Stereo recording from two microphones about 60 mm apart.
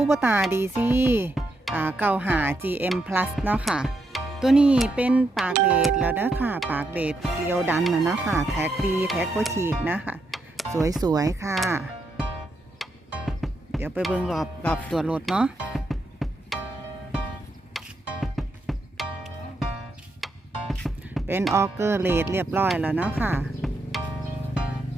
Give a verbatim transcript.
ตู้บตา ดี ซี เก้าห้า จี เอ็ม Plus เนาะค่ะตัวนี้เป็นปากเลดแล้วนะค่ะปากเลดเกลียวดันนะนะคะแท็กดีแท็กก็ฉีกนะคะสวยๆค่ะเดี๋ยวไปเบิ่งรอบรอบตัวรถเนาะเป็นออเกอร์เลดเรียบร้อยแล้วเนาะค่ะ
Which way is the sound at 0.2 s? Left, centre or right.
Right.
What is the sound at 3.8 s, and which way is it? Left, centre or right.
Music, centre.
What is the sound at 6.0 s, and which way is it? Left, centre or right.
Speech, right.